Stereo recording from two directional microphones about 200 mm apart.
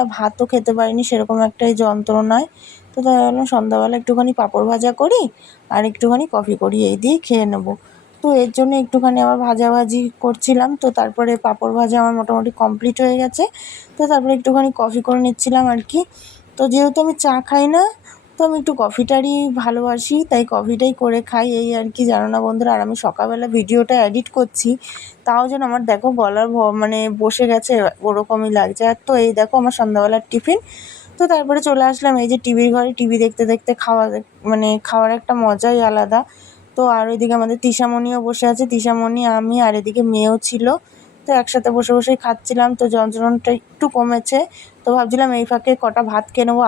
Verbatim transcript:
ভাতও খেতে পারিনি, সেরকম একটাই যন্ত্রণায়। তো তাই ভাবলাম সন্ধ্যাবেলা একটুখানি পাঁপড় ভাজা করি আর একটুখানি কফি করি, এই দিয়েই খেয়ে নেবো। তো এর জন্য একটুখানি আবার ভাজাভাজি করছিলাম। তো তারপরে পাঁপড় ভাজা আমার মোটামুটি কমপ্লিট হয়ে গেছে। তো তারপরে একটুখানি কফি করে নিচ্ছিলাম আর কি। তো যেহেতু আমি চা খাই না, তো আমি একটু কফিটারই ভালোবাসি, তাই কফিটাই করে খাই এই আর কি, জানো না বন্ধুরা। আর আমি সকালবেলা ভিডিওটা এডিট করছি, তাও যেন আমার দেখো গলার মানে বসে গেছে, ওরকমই লাগছে। আর তো এই দেখো আমার সন্ধ্যাবেলার টিফিন। তো তারপরে চলে আসলাম এই যে টিভির ঘরে, টিভি দেখতে দেখতে খাওয়া মানে খাওয়ার একটা মজাই আলাদা। তো আর ওইদিকে আমাদের তিশামণিও বসে আছে, তিশামণি, আমি আর এদিকে মেয়েও ছিল। তো একসাথে বসে বসেই খাচ্ছিলাম। তো যন্ত্রণাটা একটু কমেছে, তো ভাবছিলাম এই ফাঁকে কটা ভাত খেয়ে নেবো।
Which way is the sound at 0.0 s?
15° left (ahead or behind).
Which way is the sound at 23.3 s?
15° left (ahead or behind).